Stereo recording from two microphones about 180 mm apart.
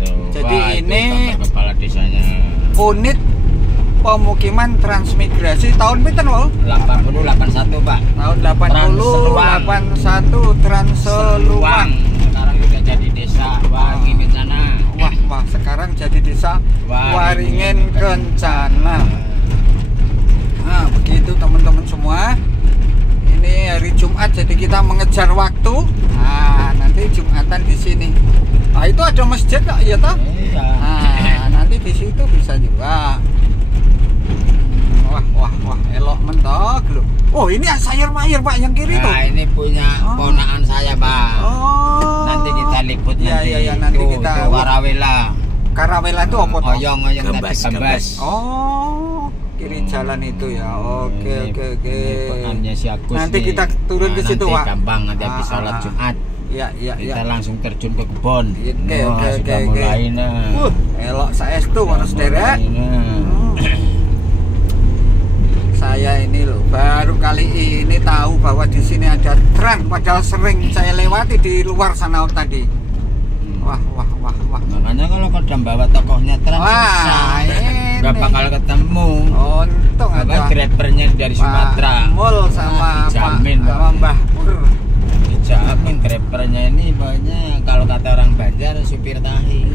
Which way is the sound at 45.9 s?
20° right (ahead or behind).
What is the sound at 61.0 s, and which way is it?
Speech, 15° right (ahead or behind).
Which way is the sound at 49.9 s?
20° right (ahead or behind).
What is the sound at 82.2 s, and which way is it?
Speech, 15° right (ahead or behind).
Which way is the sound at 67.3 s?
15° right (ahead or behind).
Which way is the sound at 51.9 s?
15° right (ahead or behind).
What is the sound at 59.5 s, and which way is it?
Speech, 20° right (ahead or behind).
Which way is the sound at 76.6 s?
20° right (ahead or behind).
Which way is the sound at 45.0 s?
55° right (ahead or behind).